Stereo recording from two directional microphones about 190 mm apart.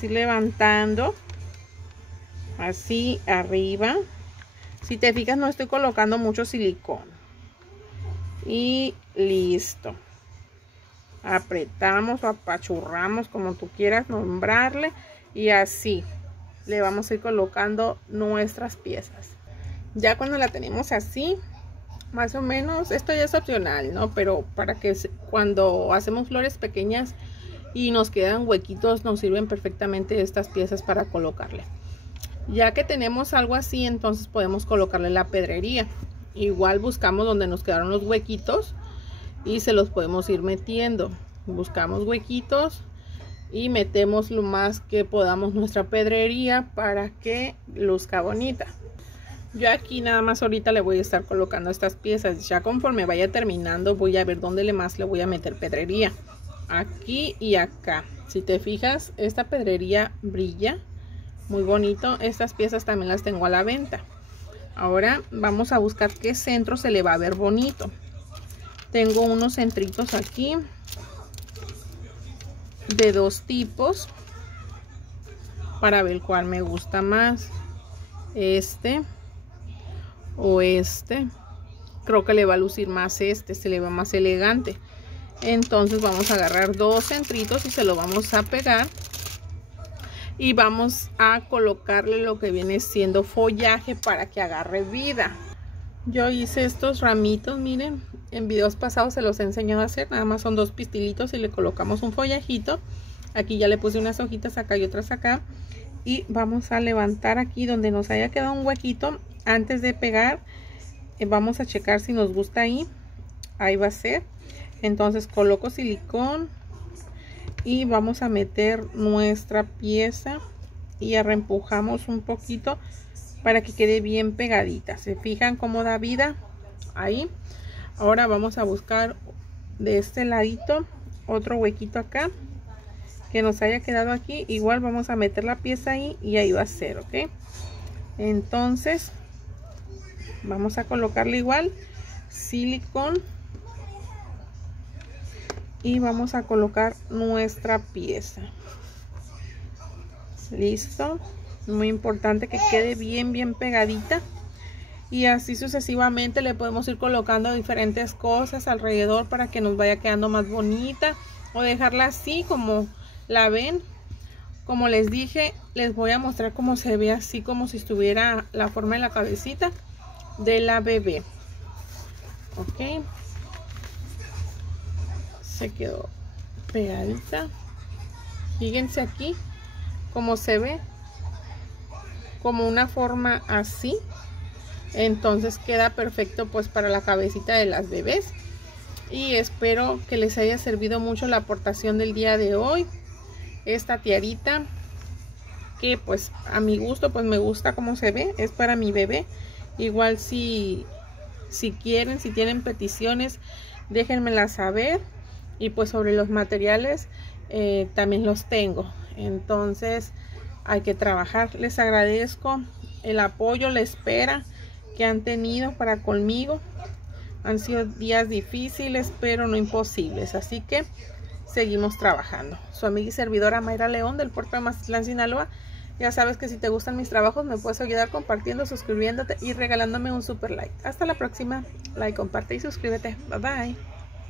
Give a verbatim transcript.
Estoy levantando así arriba. Si te fijas, no estoy colocando mucho silicón. Y listo. Apretamos o apachurramos, como tú quieras nombrarle, y así le vamos a ir colocando nuestras piezas. Ya cuando la tenemos así, más o menos, esto ya es opcional, ¿no? Pero para que cuando hacemos flores pequeñas y nos quedan huequitos, nos sirven perfectamente estas piezas para colocarle. Ya que tenemos algo así, entonces podemos colocarle la pedrería. Igual buscamos donde nos quedaron los huequitos y se los podemos ir metiendo. Buscamos huequitos y metemos lo más que podamos nuestra pedrería para que luzca bonita. Yo aquí nada más ahorita le voy a estar colocando estas piezas. Ya conforme vaya terminando voy a ver dónde le más le voy a meter pedrería. Aquí y acá. Si te fijas, esta pedrería brilla muy bonito. Estas piezas también las tengo a la venta. Ahora vamos a buscar qué centro se le va a ver bonito. Tengo unos centritos aquí de dos tipos para ver cuál me gusta más, este o este. Creo que le va a lucir más este, se le va más elegante. Entonces vamos a agarrar dos centritos y se lo vamos a pegar y vamos a colocarle lo que viene siendo follaje para que agarre vida. Yo hice estos ramitos, miren, en videos pasados se los he enseñado a hacer. Nada más son dos pistilitos y le colocamos un follajito. Aquí ya le puse unas hojitas acá y otras acá. Y vamos a levantar aquí donde nos haya quedado un huequito. Antes de pegar, eh, vamos a checar si nos gusta ahí. Ahí va a ser. Entonces coloco silicón y vamos a meter nuestra pieza y a reempujamos un poquito para que quede bien pegadita. ¿Se fijan cómo da vida? Ahí. Ahora vamos a buscar de este ladito otro huequito acá que nos haya quedado aquí. Igual vamos a meter la pieza ahí y ahí va a ser, ¿ok? Entonces vamos a colocarle igual silicón y vamos a colocar nuestra pieza. Listo. Muy importante que quede bien bien pegadita. Y así sucesivamente le podemos ir colocando diferentes cosas alrededor para que nos vaya quedando más bonita. O dejarla así como la ven. Como les dije, les voy a mostrar cómo se ve así, como si estuviera la forma de la cabecita de la bebé. Ok. Se quedó pegadita. Fíjense aquí cómo se ve. Como una forma así. Entonces queda perfecto pues para la cabecita de las bebés. Y espero que les haya servido mucho la aportación del día de hoy. Esta tiarita que pues a mi gusto pues me gusta cómo se ve. Es para mi bebé. Igual si, si quieren, si tienen peticiones, déjenmelas saber. Y pues sobre los materiales eh, también los tengo. Entonces hay que trabajar. Les agradezco el apoyo, la espera que han tenido para conmigo. Han sido días difíciles, pero no imposibles. Así que seguimos trabajando. Su amiga y servidora Mayra León del puerto de Mazatlán, Sinaloa. Ya sabes que si te gustan mis trabajos me puedes ayudar compartiendo, suscribiéndote y regalándome un super like. Hasta la próxima. Like, comparte y suscríbete. Bye bye.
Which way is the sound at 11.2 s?
10° left (ahead or behind).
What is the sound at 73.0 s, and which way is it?
Speech, 55° left (ahead or behind).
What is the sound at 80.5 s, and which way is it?
A woman's voice, 45° left (ahead or behind).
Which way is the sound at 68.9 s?
55° left (ahead or behind).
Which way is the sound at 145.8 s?
15° left (ahead or behind).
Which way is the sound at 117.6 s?
15° left (ahead or behind).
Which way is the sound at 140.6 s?
15° left (ahead or behind).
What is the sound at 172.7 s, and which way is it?
Speech, 30° left (ahead or behind).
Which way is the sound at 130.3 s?
15° left (ahead or behind).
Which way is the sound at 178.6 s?
25° left (ahead or behind).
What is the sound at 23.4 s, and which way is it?
Speech, 25° left (ahead or behind).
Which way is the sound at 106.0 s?
15° left (ahead or behind).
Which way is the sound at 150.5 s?
10° left (ahead or behind).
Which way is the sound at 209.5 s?
20° left (ahead or behind).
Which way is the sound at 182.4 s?
25° left (ahead or behind).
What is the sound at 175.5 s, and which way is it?
Speech, 35° left (ahead or behind).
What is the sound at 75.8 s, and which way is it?
A woman's voice, 35° left (ahead or behind).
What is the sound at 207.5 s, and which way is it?
Speech, 25° left (ahead or behind).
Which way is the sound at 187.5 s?
25° left (ahead or behind).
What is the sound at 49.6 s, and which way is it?
Speech, 30° left (ahead or behind).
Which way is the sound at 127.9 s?
35° left (ahead or behind).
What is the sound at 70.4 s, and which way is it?
A woman's voice, 50° left (ahead or behind).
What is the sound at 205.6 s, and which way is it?
A woman's voice, 30° left (ahead or behind).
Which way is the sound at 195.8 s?
30° left (ahead or behind).